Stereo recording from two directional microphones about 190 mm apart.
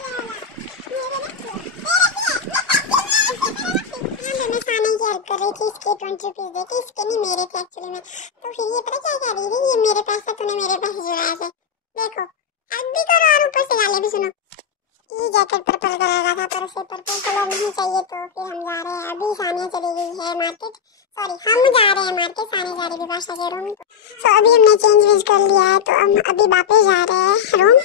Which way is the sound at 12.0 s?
45° left (ahead or behind).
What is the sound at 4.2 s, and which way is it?
A child's voice, 40° left (ahead or behind).